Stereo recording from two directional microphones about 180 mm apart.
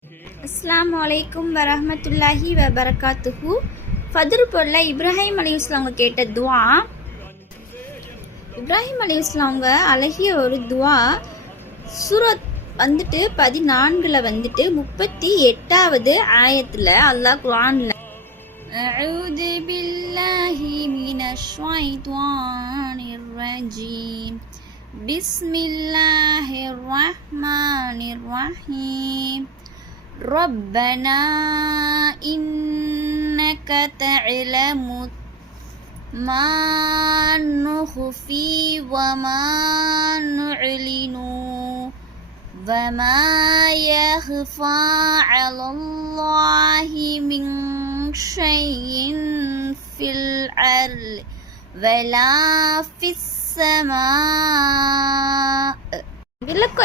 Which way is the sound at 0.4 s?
15° left (ahead or behind).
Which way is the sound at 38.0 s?
20° right (ahead or behind).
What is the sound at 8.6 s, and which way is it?
A woman's voice, 20° left (ahead or behind).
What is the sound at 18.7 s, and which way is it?
Speech, 25° right (ahead or behind).